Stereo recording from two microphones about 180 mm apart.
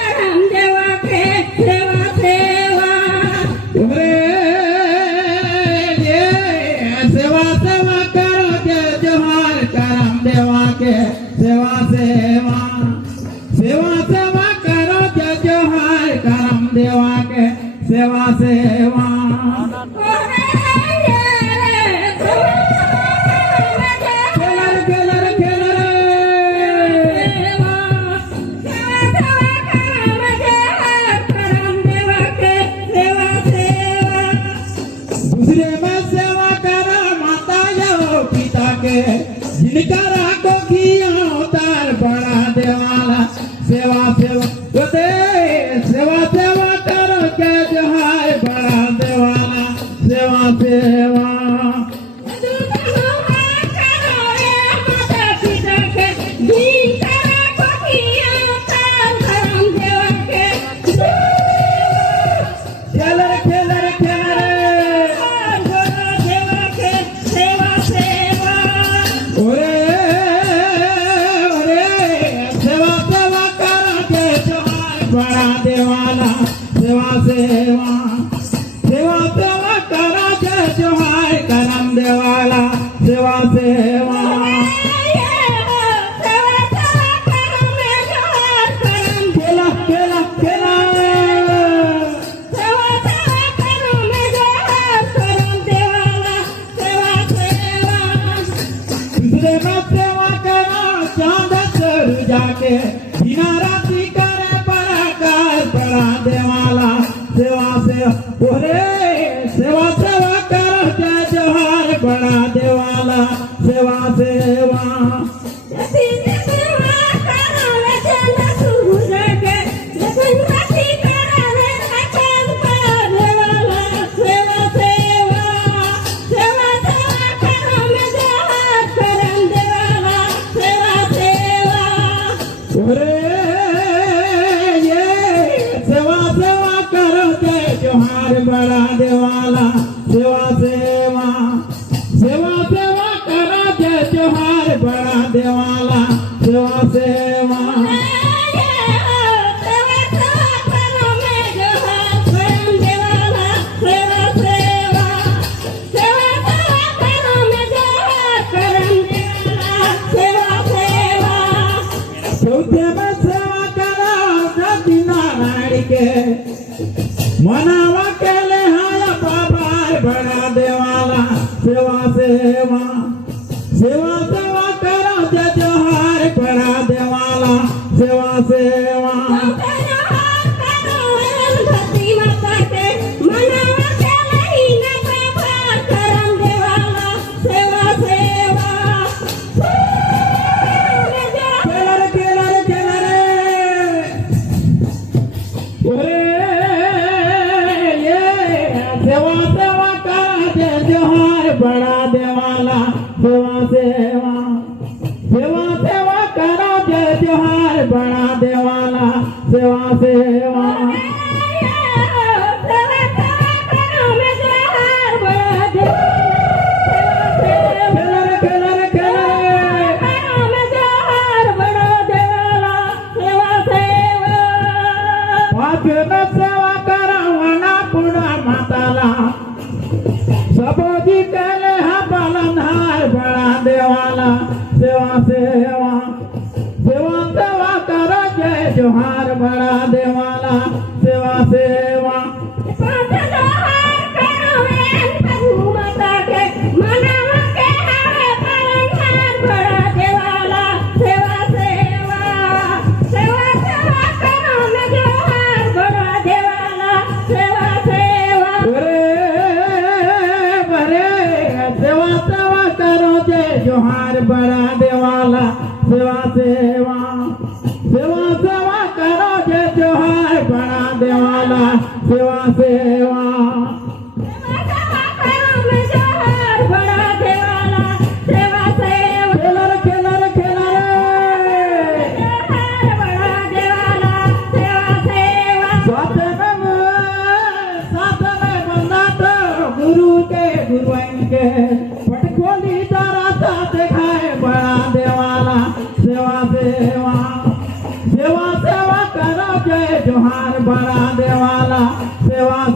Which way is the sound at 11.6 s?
65° left (ahead or behind).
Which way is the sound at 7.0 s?
70° left (ahead or behind).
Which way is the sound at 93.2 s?
50° left (ahead or behind).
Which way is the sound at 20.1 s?
65° left (ahead or behind).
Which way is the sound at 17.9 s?
65° left (ahead or behind).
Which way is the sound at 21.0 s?
70° left (ahead or behind).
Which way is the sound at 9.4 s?
65° left (ahead or behind).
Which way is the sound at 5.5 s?
65° left (ahead or behind).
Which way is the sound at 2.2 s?
65° left (ahead or behind).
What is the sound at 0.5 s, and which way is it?
Singing, 65° left (ahead or behind).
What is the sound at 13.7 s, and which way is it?
Music, 65° left (ahead or behind).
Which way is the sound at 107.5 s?
45° left (ahead or behind).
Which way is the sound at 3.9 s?
65° left (ahead or behind).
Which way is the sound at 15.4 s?
70° left (ahead or behind).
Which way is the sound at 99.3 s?
45° left (ahead or behind).